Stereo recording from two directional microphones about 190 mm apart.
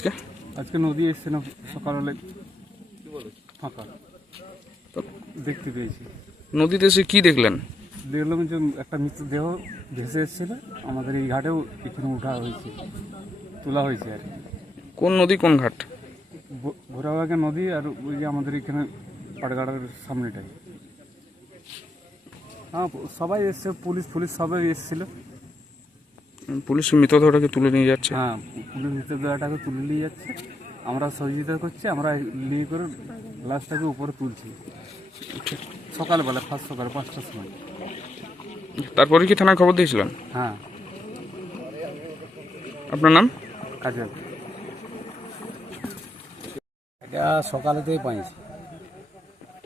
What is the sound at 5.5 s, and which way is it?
A man's voice, 20° right (ahead or behind).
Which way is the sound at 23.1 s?
15° right (ahead or behind).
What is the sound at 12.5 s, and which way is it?
Speech, 30° left (ahead or behind).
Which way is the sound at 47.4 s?
30° right (ahead or behind).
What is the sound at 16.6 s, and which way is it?
Speech, 10° right (ahead or behind).